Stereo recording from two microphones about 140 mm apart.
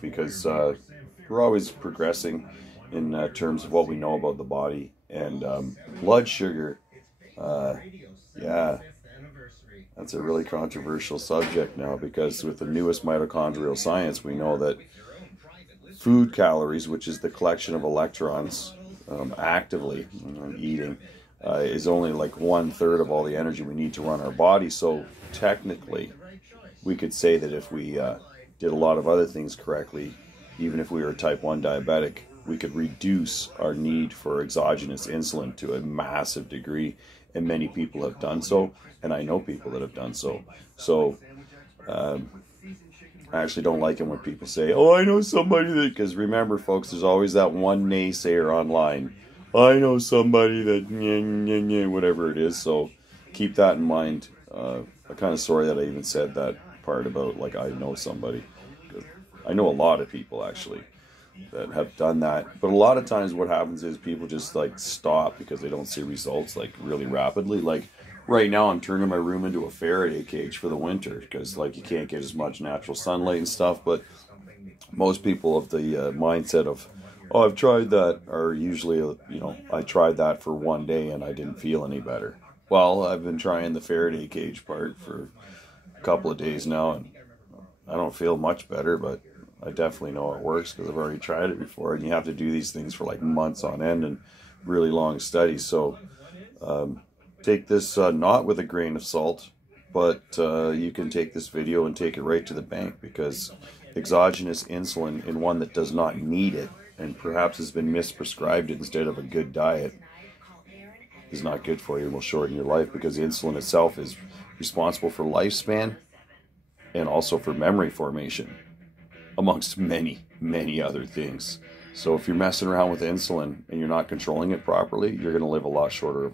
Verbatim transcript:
because uh, we're always progressing in uh, terms of what we know about the body. And um, blood sugar, uh, yeah, that's a really controversial subject now, because with the newest mitochondrial science, we know that food calories, which is the collection of electrons um, actively um, eating, uh, is only like one third of all the energy we need to run our body. So technically, we could say that if we uh, did a lot of other things correctly, even if we were type one diabetic, we could reduce our need for exogenous insulin to a massive degree, and many people have done so, and I know people that have done so. So um, I actually don't like it when people say, oh, I know somebody that, because remember folks, there's always that one naysayer online. I know somebody that, nye, nye, nye, whatever it is, so keep that in mind. Uh, I'm kind of sorry that I even said that part about, like, I know somebody. I know a lot of people, actually, that have done that. But a lot of times what happens is people just, like, stop because they don't see results, like, really rapidly. Like, right now I'm turning my room into a Faraday cage for the winter because, like, you can't get as much natural sunlight and stuff. But most people of the uh, mindset of, oh, I've tried that, are usually, you know, I tried that for one day and I didn't feel any better. Well, I've been trying the Faraday cage part for a couple of days now, and I don't feel much better, but I definitely know it works because I've already tried it before, and you have to do these things for like months on end and really long studies. So um, take this uh, not with a grain of salt, but uh, you can take this video and take it right to the bank, because exogenous insulin in one that does not need it and perhaps has been misprescribed instead of a good diet is not good for you and will shorten your life, because insulin itself is responsible for lifespan and also for memory formation, amongst many, many other things. So if you're messing around with insulin and you're not controlling it properly, you're going to live a lot shorter of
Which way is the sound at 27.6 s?
Centre (ahead or behind).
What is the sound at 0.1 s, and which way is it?
Speech, 5° left (ahead or behind).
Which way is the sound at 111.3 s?
5° left (ahead or behind).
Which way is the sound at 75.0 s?
Centre (ahead or behind).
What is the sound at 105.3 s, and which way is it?
Speech, 5° left (ahead or behind).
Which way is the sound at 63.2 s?
Centre (ahead or behind).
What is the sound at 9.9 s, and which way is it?
Speech, 5° left (ahead or behind).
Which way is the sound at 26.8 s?
30° left (ahead or behind).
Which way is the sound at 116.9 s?
Centre (ahead or behind).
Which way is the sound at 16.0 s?
Centre (ahead or behind).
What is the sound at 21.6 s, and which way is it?
Speech, centre (ahead or behind).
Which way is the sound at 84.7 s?
15° left (ahead or behind).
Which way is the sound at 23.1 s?
5° left (ahead or behind).